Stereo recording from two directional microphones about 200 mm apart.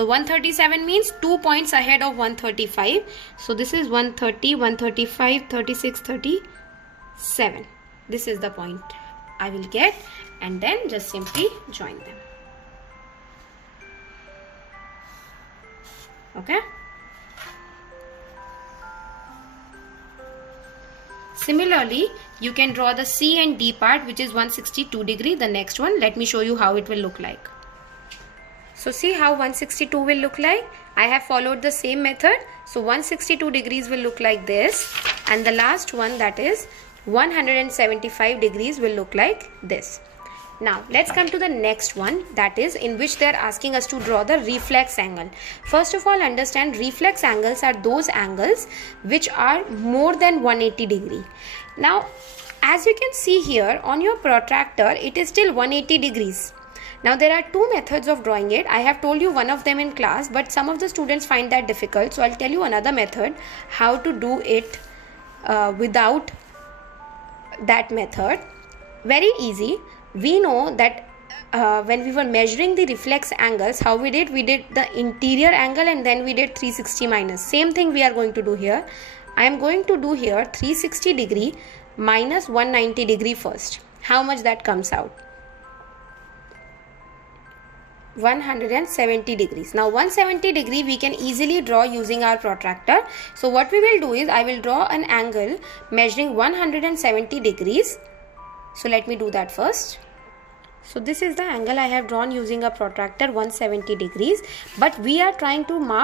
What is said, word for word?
one thirty-seven means two points ahead of one thirty-five. So this is one thirty, one thirty-five, thirty-six, thirty-seven. This is the point I will get, and then just simply join them. Okay. Similarly, you can draw the C and D part, which is one hundred sixty-two degree. The next one, let me show you how it will look like. So see how one hundred sixty-two will look like. I have followed the same method. So one hundred sixty-two degrees will look like this, and the last one, that is one hundred seventy-five degrees, will look like this. Now let's come to the next one, that is in which they are asking us to draw the reflex angle. First of all, understand reflex angles are those angles which are more than one hundred eighty degree. Now as you can see here on your protractor, it is still one hundred eighty degrees. Now there are two methods of drawing it. I have told you one of them in class, but some of the students find that difficult. So I'll tell you another method how to do it uh, without that method. Very easy. We know that uh, when we were measuring the reflex angles, how we did? We did the interior angle and then we did three hundred sixty minus. Same thing we are going to do here. I am going to do here three hundred sixty degree minus one hundred ninety degree first. How much that comes out? one hundred seventy degrees. Now one hundred seventy degree we can easily draw using our protractor. So what we will do is I will draw an angle measuring one hundred seventy degrees. So let me do that first. So this is the angle I have drawn using a protractor, one hundred seventy degrees, but we are trying to mark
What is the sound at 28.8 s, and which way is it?
A woman's voice, 30° right (ahead or behind).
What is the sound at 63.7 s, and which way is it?
A woman's voice, 30° right (ahead or behind).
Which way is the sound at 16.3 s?
35° right (ahead or behind).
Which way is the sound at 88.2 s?
30° right (ahead or behind).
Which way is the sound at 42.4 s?
30° right (ahead or behind).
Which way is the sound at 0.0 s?
30° right (ahead or behind).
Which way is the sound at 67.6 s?
30° right (ahead or behind).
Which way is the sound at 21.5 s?
45° right (ahead or behind).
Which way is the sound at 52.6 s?
30° right (ahead or behind).